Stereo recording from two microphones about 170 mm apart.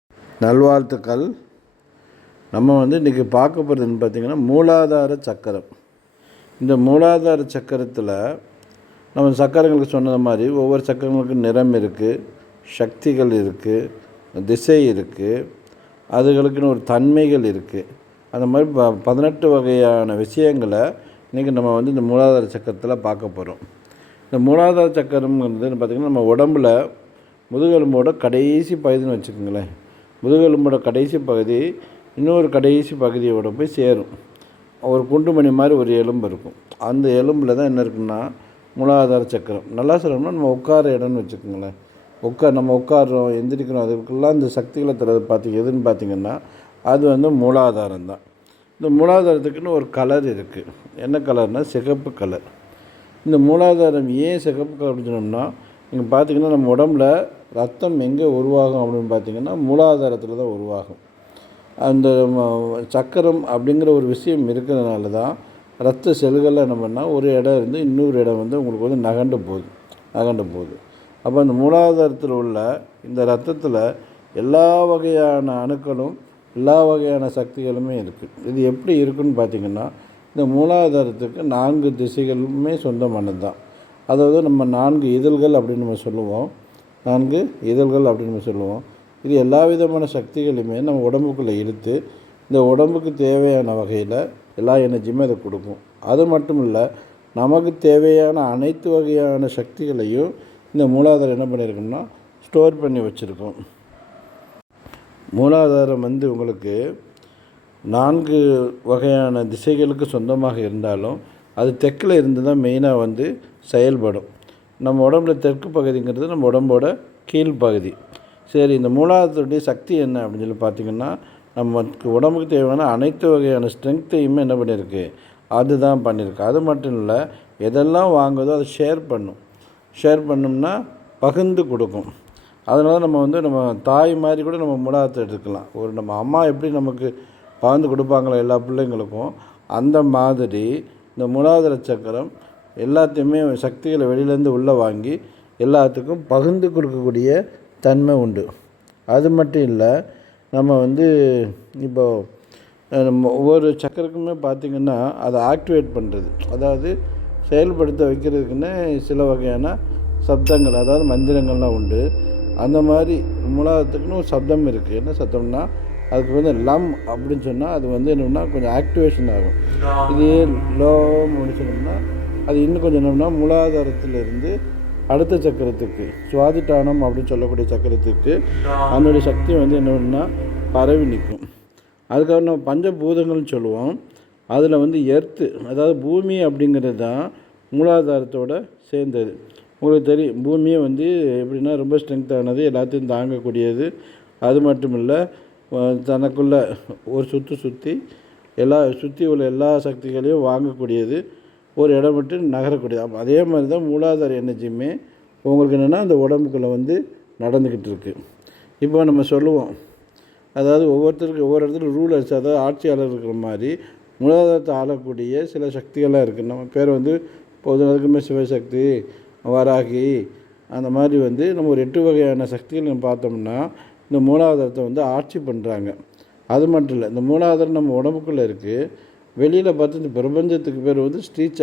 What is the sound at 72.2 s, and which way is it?
Speech, 5° right (ahead or behind).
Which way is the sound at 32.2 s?
10° right (ahead or behind).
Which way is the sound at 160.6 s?
45° right (ahead or behind).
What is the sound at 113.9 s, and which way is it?
Speech, 10° left (ahead or behind).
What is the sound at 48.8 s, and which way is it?
A man's voice, 5° right (ahead or behind).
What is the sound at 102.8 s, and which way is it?
A man's voice, centre (ahead or behind).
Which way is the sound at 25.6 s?
10° right (ahead or behind).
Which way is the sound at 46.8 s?
10° right (ahead or behind).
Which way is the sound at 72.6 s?
15° right (ahead or behind).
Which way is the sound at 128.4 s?
40° right (ahead or behind).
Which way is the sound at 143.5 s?
40° right (ahead or behind).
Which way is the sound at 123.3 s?
35° right (ahead or behind).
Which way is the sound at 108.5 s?
5° left (ahead or behind).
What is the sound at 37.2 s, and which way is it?
A man's voice, 5° left (ahead or behind).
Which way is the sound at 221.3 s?
Centre (ahead or behind).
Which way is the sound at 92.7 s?
25° right (ahead or behind).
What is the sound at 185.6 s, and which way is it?
A man's voice, 10° left (ahead or behind).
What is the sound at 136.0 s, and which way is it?
A man's voice, 15° right (ahead or behind).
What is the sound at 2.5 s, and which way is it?
A man's voice, 10° left (ahead or behind).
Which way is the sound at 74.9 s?
10° right (ahead or behind).